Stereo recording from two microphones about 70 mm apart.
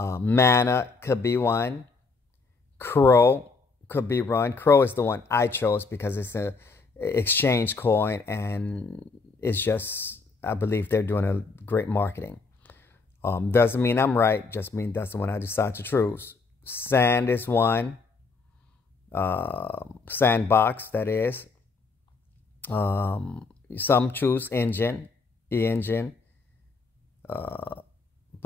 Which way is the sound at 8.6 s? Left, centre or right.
Left.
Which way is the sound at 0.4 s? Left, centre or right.
Left.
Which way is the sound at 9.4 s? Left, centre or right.
Left.